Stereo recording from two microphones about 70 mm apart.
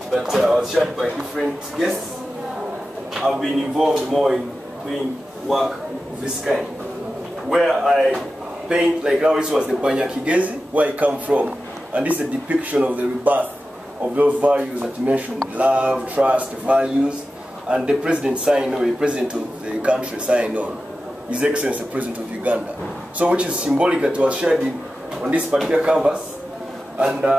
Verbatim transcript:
But uh, I was shared by different guests. I've been involved more in doing work of this kind, where I paint, like now this was the Banyakigezi, where I come from, and this is a depiction of the rebirth of those values that you mentioned, love, trust, values, and the president signed, or the president of the country signed on, His Excellency the President of Uganda. So which is symbolic that was shared in, on this particular canvas, and uh,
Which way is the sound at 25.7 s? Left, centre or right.
Centre.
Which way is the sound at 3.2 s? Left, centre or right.
Centre.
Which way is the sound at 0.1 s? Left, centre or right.
Centre.